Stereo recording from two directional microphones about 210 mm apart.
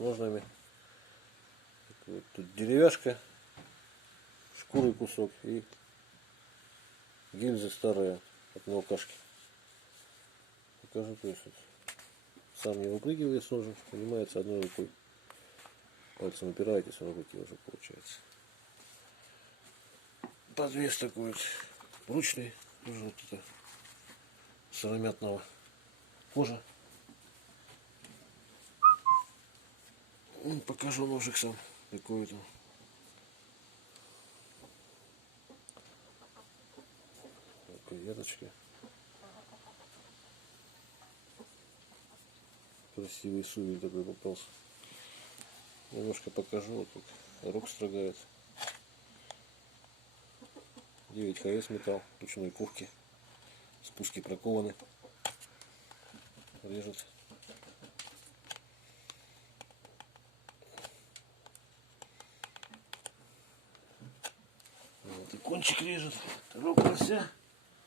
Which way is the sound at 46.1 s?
35° left (ahead or behind).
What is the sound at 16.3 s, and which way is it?
Speech, 20° left (ahead or behind).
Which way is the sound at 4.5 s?
15° left (ahead or behind).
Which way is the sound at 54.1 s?
60° left (ahead or behind).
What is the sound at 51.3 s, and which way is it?
Speech, 40° left (ahead or behind).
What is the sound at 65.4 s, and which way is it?
Speech, 35° left (ahead or behind).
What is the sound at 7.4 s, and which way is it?
Speech, 10° left (ahead or behind).